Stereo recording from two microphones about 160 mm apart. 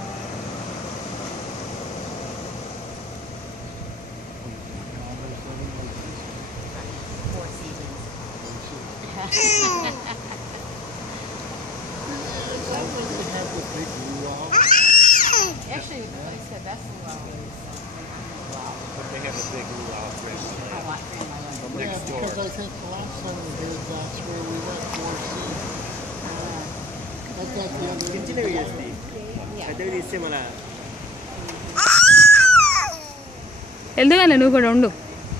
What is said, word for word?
Four seasons. Actually, the place said best luau is luau. But they have a big luau grandmother. I want grandmother. Yeah, next door. Because I think the last time we did, that's where we went Four Seasons. Uh, that's like the other. Continue, yes, Steve. I think it's similar. Eldu gana nu kuda undu.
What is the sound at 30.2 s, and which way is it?
Speech, 60° right (ahead or behind).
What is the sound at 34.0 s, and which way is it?
Speech, 10° left (ahead or behind).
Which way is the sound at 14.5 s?
55° left (ahead or behind).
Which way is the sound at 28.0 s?
45° right (ahead or behind).